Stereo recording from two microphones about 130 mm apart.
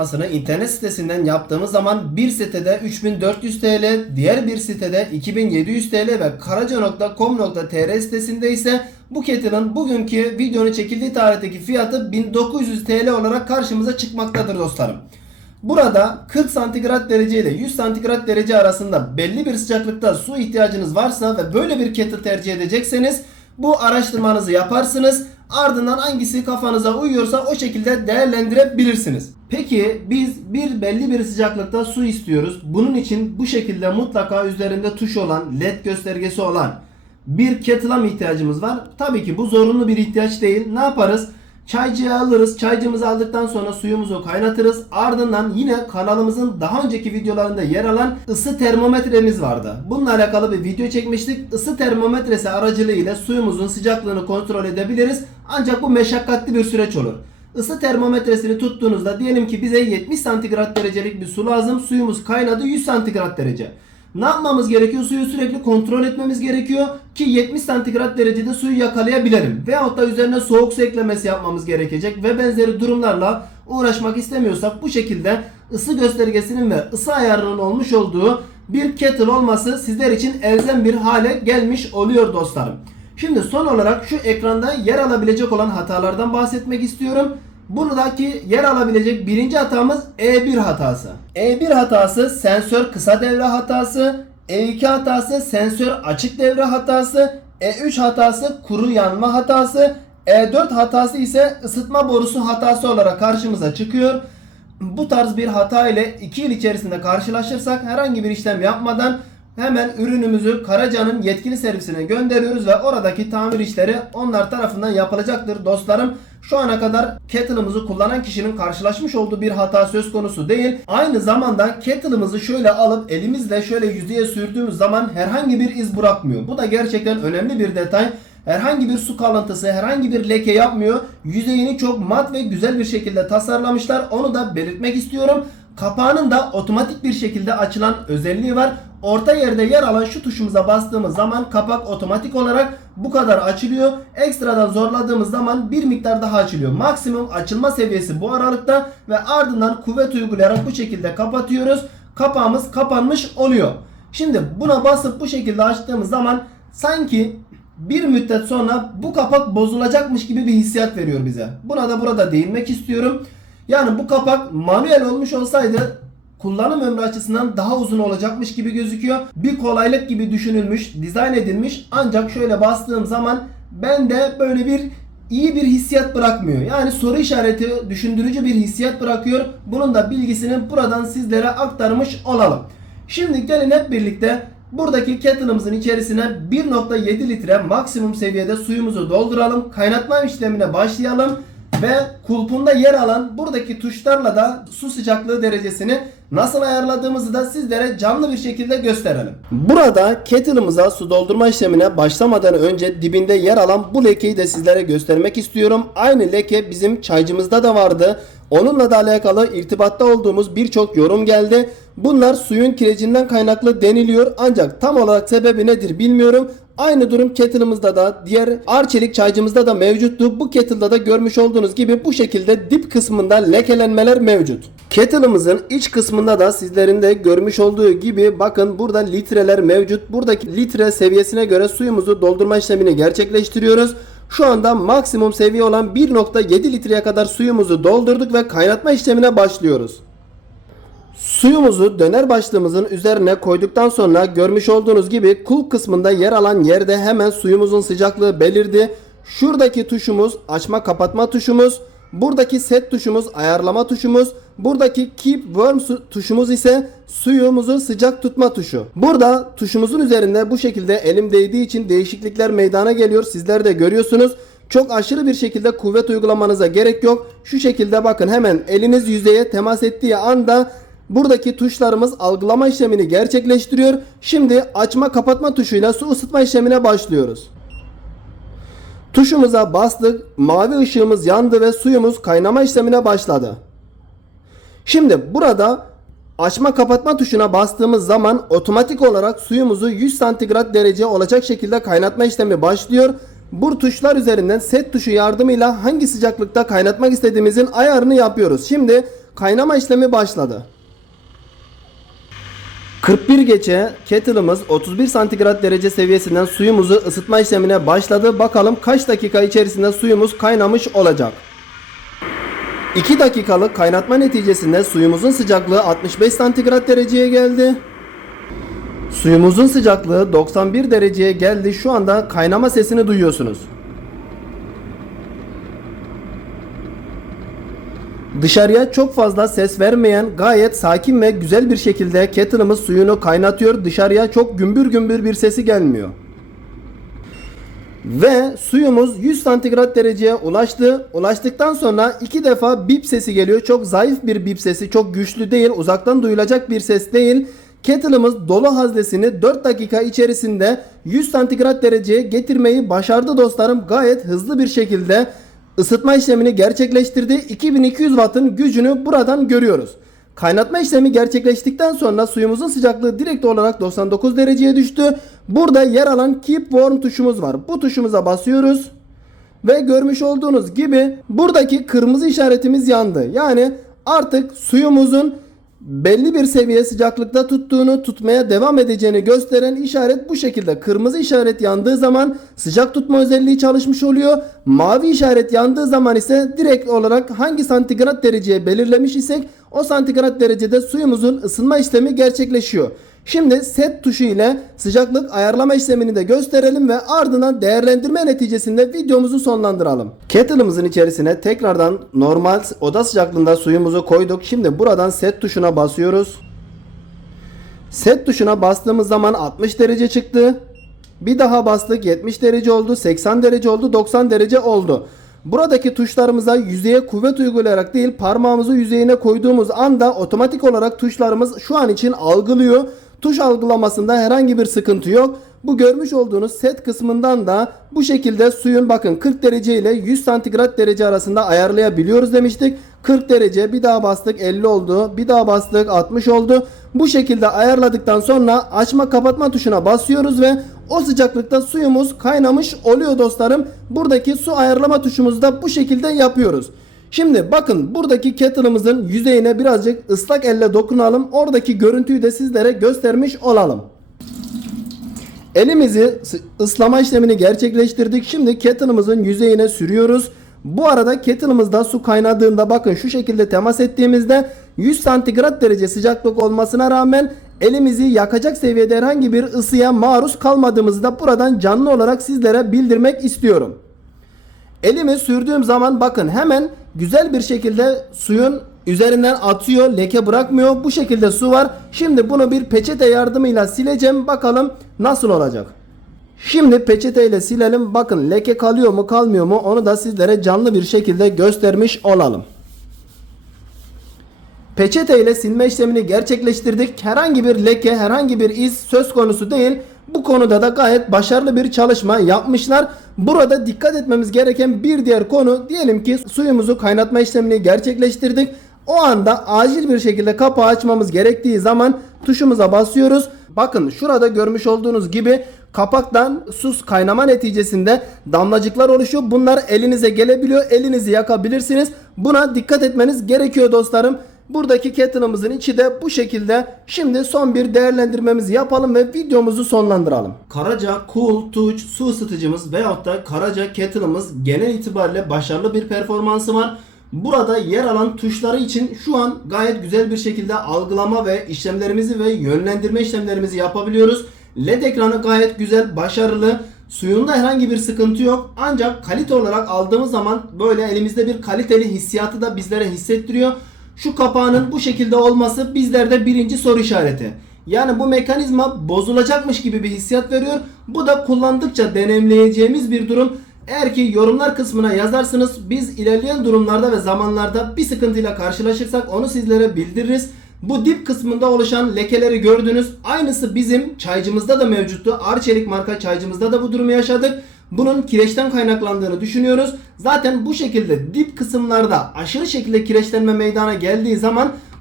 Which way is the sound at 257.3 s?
30° right (ahead or behind).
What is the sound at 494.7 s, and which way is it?
Speech, 25° right (ahead or behind).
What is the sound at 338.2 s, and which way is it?
Speech, 15° right (ahead or behind).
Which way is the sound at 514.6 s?
15° right (ahead or behind).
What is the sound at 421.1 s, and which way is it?
Speech, 20° right (ahead or behind).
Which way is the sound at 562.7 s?
15° right (ahead or behind).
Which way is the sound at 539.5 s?
20° right (ahead or behind).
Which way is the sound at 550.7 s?
15° right (ahead or behind).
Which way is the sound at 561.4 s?
45° right (ahead or behind).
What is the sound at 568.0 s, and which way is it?
Speech, 45° right (ahead or behind).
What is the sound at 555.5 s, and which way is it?
Speech, 15° right (ahead or behind).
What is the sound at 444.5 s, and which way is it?
Speech, 30° right (ahead or behind).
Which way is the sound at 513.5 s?
15° right (ahead or behind).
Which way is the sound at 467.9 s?
20° right (ahead or behind).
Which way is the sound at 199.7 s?
40° right (ahead or behind).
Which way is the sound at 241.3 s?
30° right (ahead or behind).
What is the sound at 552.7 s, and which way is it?
Speech, 20° right (ahead or behind).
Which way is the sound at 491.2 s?
35° right (ahead or behind).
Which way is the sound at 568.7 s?
15° right (ahead or behind).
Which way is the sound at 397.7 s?
25° right (ahead or behind).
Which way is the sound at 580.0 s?
20° right (ahead or behind).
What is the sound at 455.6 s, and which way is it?
Speech, 20° right (ahead or behind).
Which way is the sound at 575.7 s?
45° right (ahead or behind).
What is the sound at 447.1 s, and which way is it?
Speech, 45° right (ahead or behind).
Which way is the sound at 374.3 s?
20° right (ahead or behind).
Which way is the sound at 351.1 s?
15° right (ahead or behind).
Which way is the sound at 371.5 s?
30° right (ahead or behind).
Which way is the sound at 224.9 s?
25° right (ahead or behind).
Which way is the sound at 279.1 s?
25° right (ahead or behind).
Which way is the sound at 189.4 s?
15° right (ahead or behind).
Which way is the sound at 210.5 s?
35° right (ahead or behind).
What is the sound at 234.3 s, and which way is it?
Speech, 25° right (ahead or behind).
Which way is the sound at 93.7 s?
15° right (ahead or behind).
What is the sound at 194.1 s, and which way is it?
A man's voice, 15° right (ahead or behind).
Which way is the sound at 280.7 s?
25° right (ahead or behind).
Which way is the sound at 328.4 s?
25° right (ahead or behind).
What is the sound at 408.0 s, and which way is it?
Speech, 25° right (ahead or behind).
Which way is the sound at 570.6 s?
20° right (ahead or behind).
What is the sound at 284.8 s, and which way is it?
A woman's voice, 30° right (ahead or behind).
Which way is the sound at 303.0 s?
20° left (ahead or behind).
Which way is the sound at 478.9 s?
50° right (ahead or behind).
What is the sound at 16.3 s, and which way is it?
Speech, 20° right (ahead or behind).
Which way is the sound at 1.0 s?
25° right (ahead or behind).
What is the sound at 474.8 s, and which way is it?
Speech, 25° right (ahead or behind).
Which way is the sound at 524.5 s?
Centre (ahead or behind).